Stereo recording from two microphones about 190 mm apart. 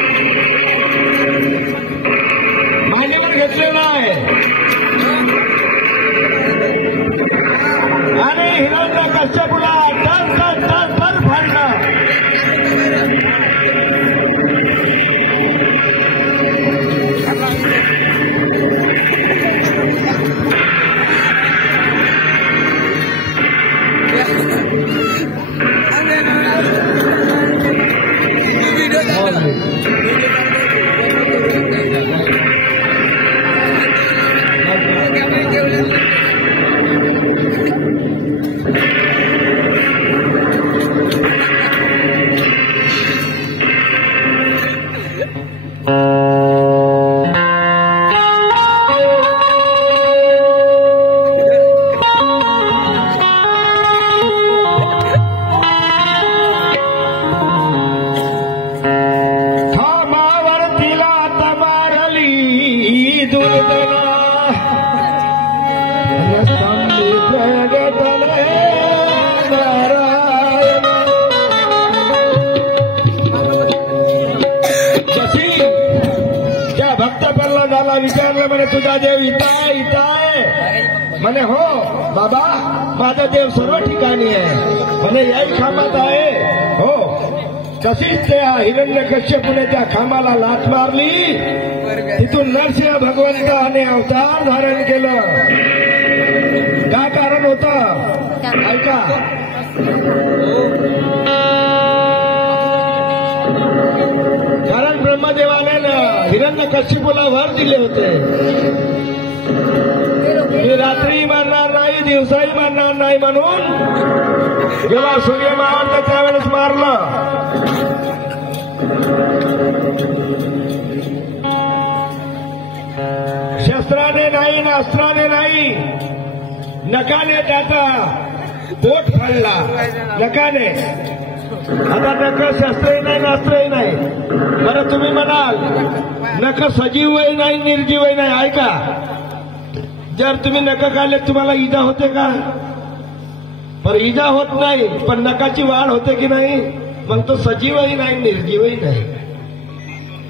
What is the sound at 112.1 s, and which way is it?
A man's voice, 35° right (ahead or behind).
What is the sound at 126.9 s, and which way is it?
A man's voice, 35° right (ahead or behind).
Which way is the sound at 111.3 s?
30° right (ahead or behind).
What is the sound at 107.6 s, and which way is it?
A man's voice, 30° right (ahead or behind).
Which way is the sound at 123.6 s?
30° right (ahead or behind).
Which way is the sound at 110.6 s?
25° right (ahead or behind).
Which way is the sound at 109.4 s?
30° right (ahead or behind).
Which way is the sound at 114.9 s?
Centre (ahead or behind).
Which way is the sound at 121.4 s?
30° right (ahead or behind).